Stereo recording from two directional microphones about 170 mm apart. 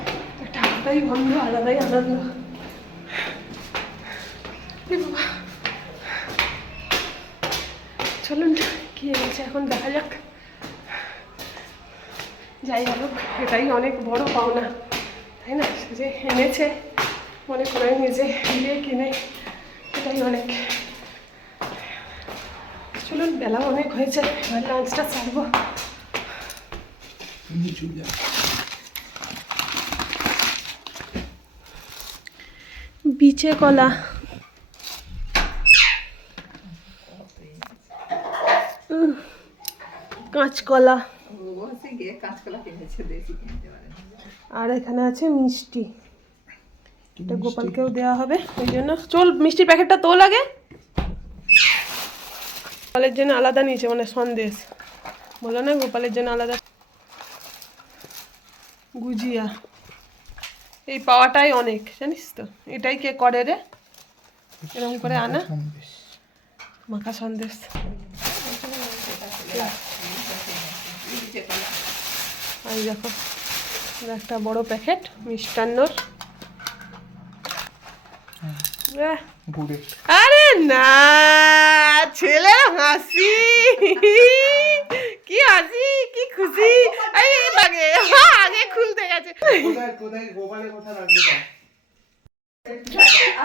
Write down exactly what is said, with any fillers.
টাকাটাই বন্ধু, আলাদাই আনন্দ। চলুন কি হয়েছে এখন দেখা যাক। যাই হোক, এটাই অনেক বড় পাওনা, তাই না? যে এনেছে মনে করে নিজে দিয়ে কিনে, এটাই অনেক। চলুন, বেলা অনেক হয়েছে, এবার লাঞ্চটা ছাড়বো। বিচে কলা, কাঁচকলা, আর এখানে আছে মিষ্টি। এটা গোপালকেও দেওয়া হবে, ওই জন্য চল মিষ্টির প্যাকেটটা তো লাগে। গোপালের জন্য আলাদা নিয়েছে, মানে সন্দেশ বলো না, গোপালের জন্য আলাদা। গুজিয়া, এই পাওয়াটাই অনেক, জানিস তো? এটাই কে করে রে এরকম করে আনা, মাখা সন্দেশ। আর দেখো একটা বড় প্যাকেট মিষ্টান্নর। আরে না, ছেলে হাসি, কি হাসি, কি খুশি। আগে আগে খুলতে গেছে।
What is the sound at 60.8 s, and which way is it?
Speech, 5° left (ahead or behind).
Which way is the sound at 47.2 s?
20° right (ahead or behind).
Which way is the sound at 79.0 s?
5° left (ahead or behind).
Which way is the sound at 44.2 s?
20° right (ahead or behind).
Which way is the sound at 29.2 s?
25° right (ahead or behind).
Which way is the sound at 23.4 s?
5° left (ahead or behind).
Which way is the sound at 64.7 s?
5° right (ahead or behind).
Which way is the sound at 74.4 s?
5° right (ahead or behind).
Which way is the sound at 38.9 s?
10° right (ahead or behind).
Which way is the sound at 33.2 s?
10° right (ahead or behind).